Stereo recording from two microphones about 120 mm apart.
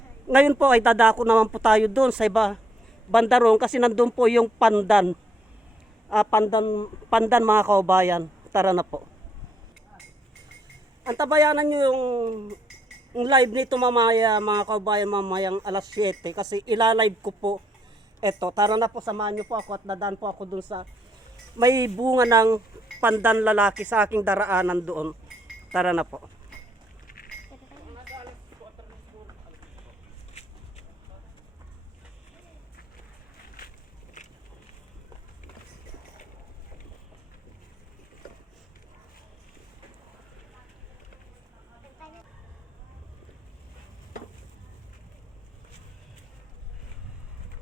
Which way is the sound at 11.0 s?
30° right (ahead or behind).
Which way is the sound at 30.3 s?
65° left (ahead or behind).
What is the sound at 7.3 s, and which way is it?
Speech, 20° right (ahead or behind).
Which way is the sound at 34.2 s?
90° left.